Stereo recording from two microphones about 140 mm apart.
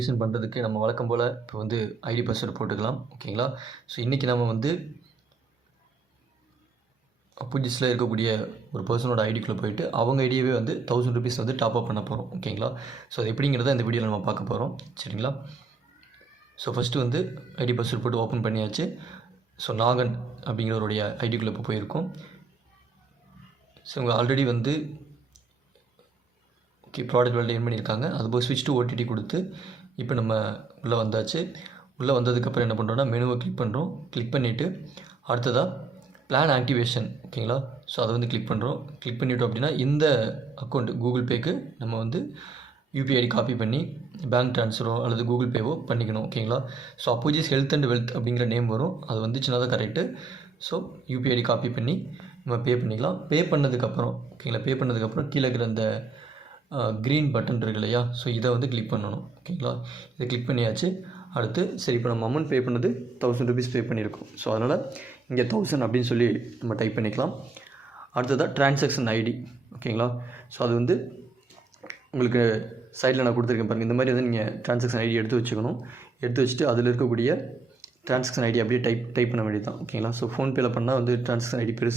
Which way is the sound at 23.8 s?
30° right (ahead or behind).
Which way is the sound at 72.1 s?
20° right (ahead or behind).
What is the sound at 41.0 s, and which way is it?
Speech, 35° right (ahead or behind).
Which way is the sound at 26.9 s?
30° right (ahead or behind).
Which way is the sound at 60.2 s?
35° right (ahead or behind).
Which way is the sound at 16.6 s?
30° right (ahead or behind).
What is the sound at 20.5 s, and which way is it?
Speech, 30° right (ahead or behind).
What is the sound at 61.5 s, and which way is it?
Speech, 30° right (ahead or behind).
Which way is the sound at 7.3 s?
35° right (ahead or behind).